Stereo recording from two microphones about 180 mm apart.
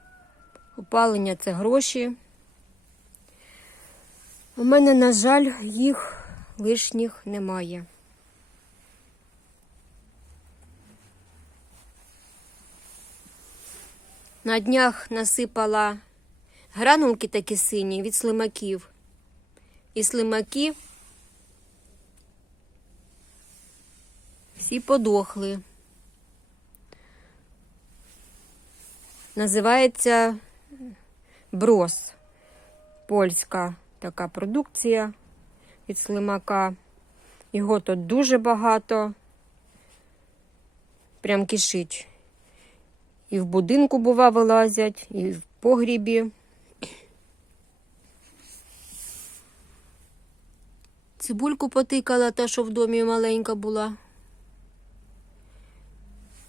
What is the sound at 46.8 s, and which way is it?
Cough, centre (ahead or behind).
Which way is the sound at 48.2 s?
60° right (ahead or behind).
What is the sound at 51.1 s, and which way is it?
Speech, centre (ahead or behind).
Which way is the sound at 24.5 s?
10° right (ahead or behind).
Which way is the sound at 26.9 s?
5° left (ahead or behind).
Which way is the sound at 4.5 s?
20° left (ahead or behind).